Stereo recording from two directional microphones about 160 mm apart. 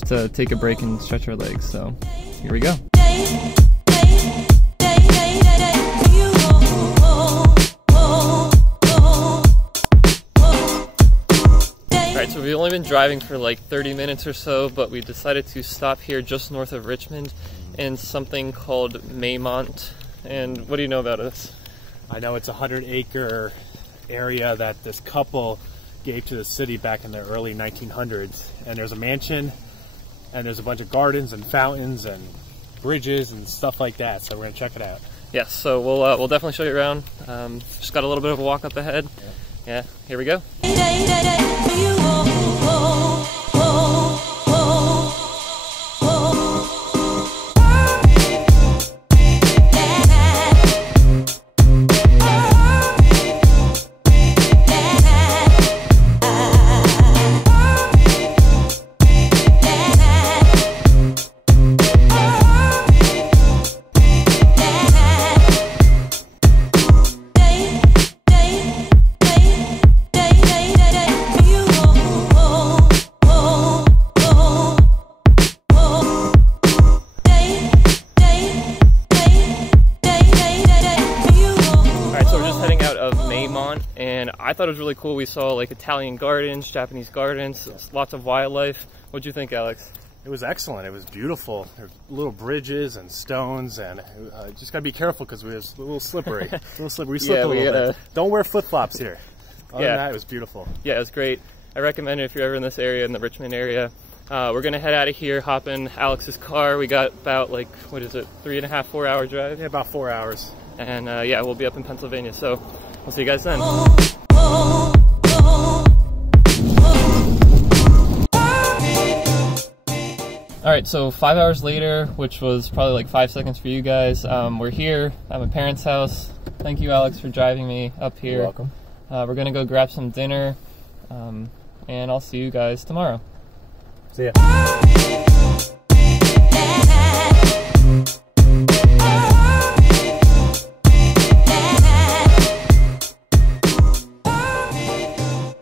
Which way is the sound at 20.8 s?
Centre (ahead or behind).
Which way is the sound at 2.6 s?
Centre (ahead or behind).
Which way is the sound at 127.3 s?
5° left (ahead or behind).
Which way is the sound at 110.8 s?
10° left (ahead or behind).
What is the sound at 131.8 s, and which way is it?
Speech, 5° left (ahead or behind).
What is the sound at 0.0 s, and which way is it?
Speech, centre (ahead or behind).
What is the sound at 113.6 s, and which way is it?
Music, centre (ahead or behind).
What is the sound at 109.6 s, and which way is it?
Speech, 20° right (ahead or behind).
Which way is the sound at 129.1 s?
5° left (ahead or behind).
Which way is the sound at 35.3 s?
Centre (ahead or behind).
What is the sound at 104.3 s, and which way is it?
Speech, 5° left (ahead or behind).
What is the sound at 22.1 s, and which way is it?
Speech, 30° left (ahead or behind).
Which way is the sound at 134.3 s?
Centre (ahead or behind).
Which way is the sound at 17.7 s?
Centre (ahead or behind).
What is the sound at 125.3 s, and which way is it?
Speech, centre (ahead or behind).